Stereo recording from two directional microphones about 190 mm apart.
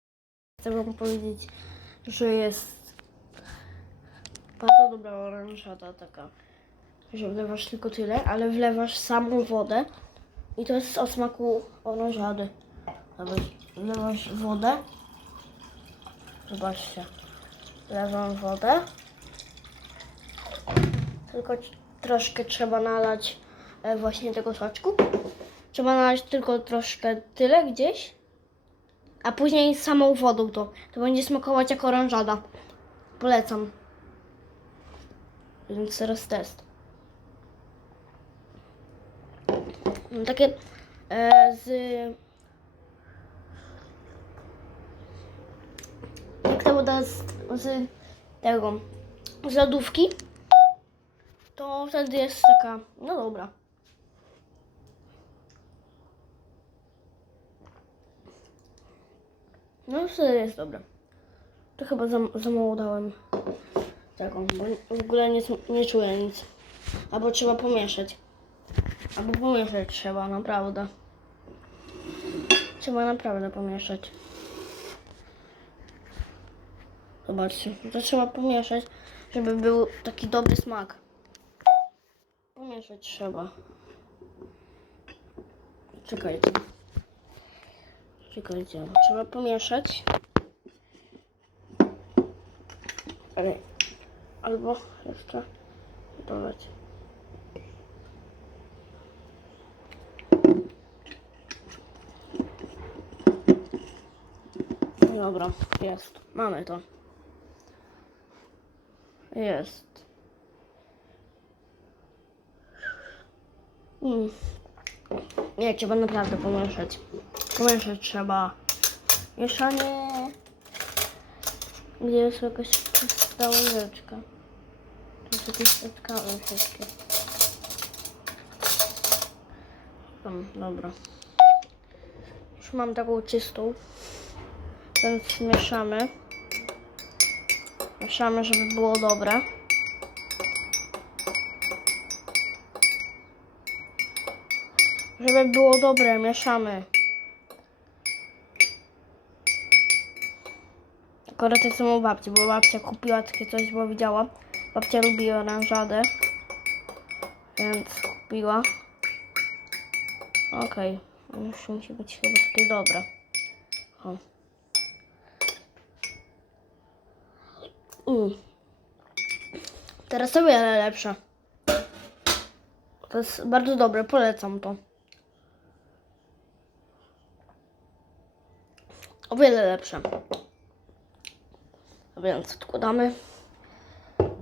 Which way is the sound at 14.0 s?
15° right (ahead or behind).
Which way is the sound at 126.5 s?
30° left (ahead or behind).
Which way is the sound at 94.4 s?
20° left (ahead or behind).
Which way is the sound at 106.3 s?
10° right (ahead or behind).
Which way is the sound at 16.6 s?
5° left (ahead or behind).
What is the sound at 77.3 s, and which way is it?
Speech, 55° right (ahead or behind).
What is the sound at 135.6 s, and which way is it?
Speech, centre (ahead or behind).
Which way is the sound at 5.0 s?
5° right (ahead or behind).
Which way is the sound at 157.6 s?
5° left (ahead or behind).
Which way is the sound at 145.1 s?
5° left (ahead or behind).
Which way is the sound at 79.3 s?
5° left (ahead or behind).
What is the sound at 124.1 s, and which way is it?
Speech, 5° left (ahead or behind).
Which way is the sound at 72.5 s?
10° right (ahead or behind).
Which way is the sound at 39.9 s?
Centre (ahead or behind).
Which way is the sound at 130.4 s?
5° left (ahead or behind).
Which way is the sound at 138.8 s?
Centre (ahead or behind).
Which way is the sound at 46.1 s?
15° right (ahead or behind).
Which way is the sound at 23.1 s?
10° left (ahead or behind).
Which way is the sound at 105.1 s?
25° left (ahead or behind).